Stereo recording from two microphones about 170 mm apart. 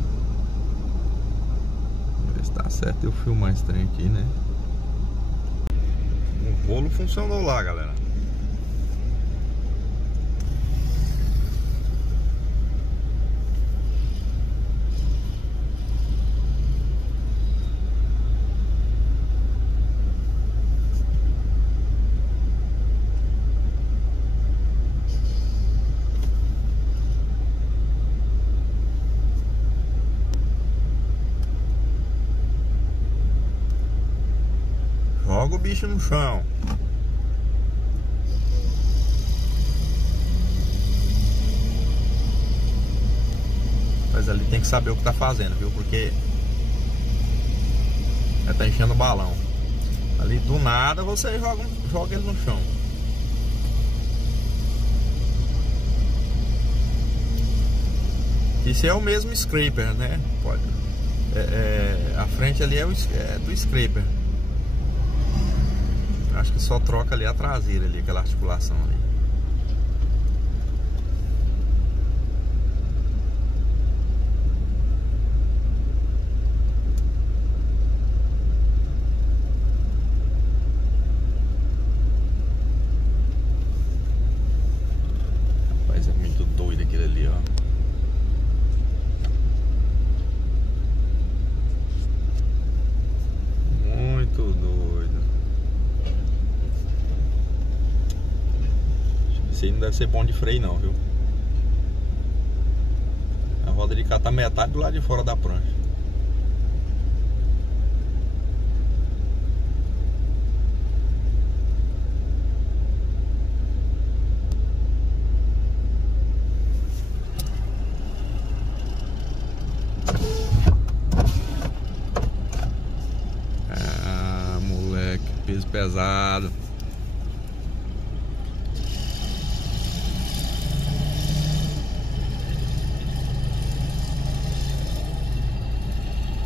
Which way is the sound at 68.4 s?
20° right (ahead or behind).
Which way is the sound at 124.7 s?
Centre (ahead or behind).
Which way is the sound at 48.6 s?
20° right (ahead or behind).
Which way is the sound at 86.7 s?
25° right (ahead or behind).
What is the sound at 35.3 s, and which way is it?
Speech, 20° right (ahead or behind).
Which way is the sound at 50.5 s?
20° right (ahead or behind).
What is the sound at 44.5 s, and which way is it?
Speech, 20° right (ahead or behind).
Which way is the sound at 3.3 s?
5° left (ahead or behind).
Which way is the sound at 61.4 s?
20° right (ahead or behind).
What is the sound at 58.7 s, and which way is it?
Speech, 25° right (ahead or behind).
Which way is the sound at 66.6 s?
25° right (ahead or behind).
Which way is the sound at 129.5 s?
60° right (ahead or behind).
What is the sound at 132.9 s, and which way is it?
Vehicle, 65° right (ahead or behind).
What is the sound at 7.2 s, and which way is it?
Speech, 20° right (ahead or behind).